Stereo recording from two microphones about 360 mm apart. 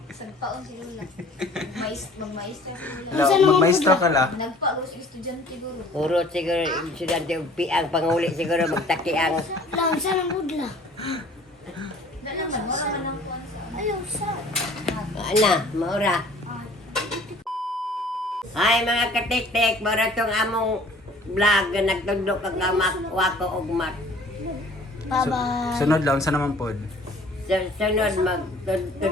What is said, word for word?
Sagpaon si Lula. Mag-maestra si Lula. Mag-maestra ka la? Nagpa, gusto estudyante siguro. Puro siguro, estudyante, ang panguli siguro, magtaki ang... Lang, saan ang budla? Dala man, mura man ang kuwan sa... Ayaw, saan? Ano, maura. Hi mga katik-tik, mura itong among vlog na nagtundok ang wako og mat. Bye-bye. Sunod lang, saan naman po? Sunod mag...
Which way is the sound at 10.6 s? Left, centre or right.
Centre.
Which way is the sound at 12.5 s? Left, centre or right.
Centre.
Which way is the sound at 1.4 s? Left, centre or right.
Centre.